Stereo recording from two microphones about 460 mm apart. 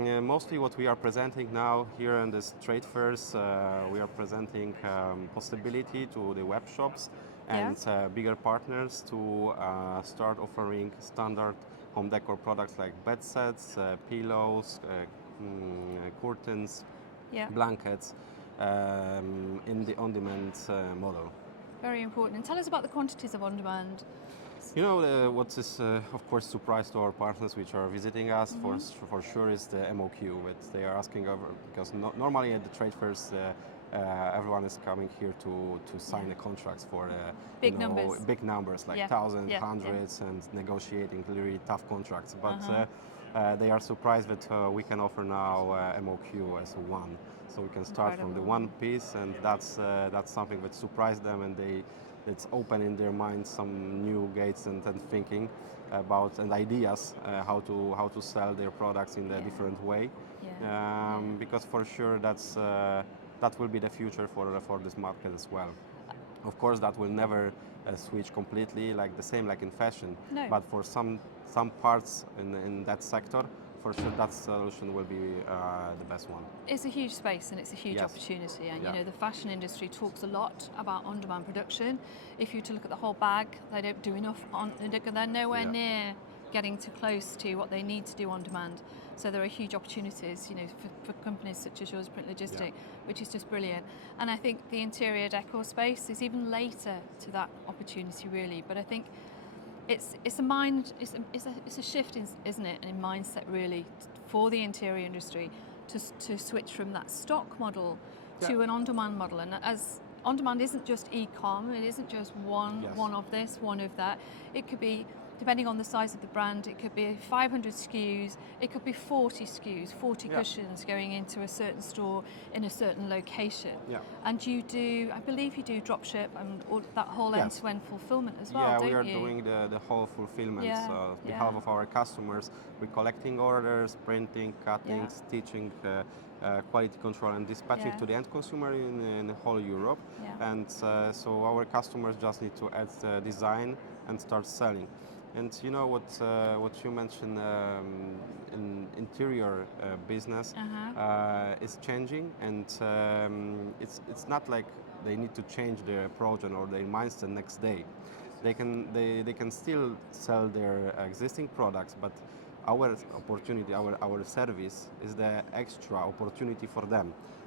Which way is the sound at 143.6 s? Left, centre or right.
Right.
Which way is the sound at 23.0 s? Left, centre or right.
Left.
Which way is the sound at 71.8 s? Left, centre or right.
Right.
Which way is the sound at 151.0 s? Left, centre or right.
Right.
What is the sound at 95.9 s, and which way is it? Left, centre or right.
A woman's voice, left.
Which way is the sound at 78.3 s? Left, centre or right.
Left.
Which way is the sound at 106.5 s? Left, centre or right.
Left.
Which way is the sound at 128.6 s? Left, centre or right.
Right.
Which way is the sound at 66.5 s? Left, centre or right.
Right.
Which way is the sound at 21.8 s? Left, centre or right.
Left.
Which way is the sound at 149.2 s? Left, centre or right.
Right.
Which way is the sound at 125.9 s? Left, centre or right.
Left.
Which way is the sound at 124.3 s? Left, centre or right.
Left.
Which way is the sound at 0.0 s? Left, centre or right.
Right.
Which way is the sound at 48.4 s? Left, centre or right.
Right.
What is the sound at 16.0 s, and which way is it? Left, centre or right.
Speech, right.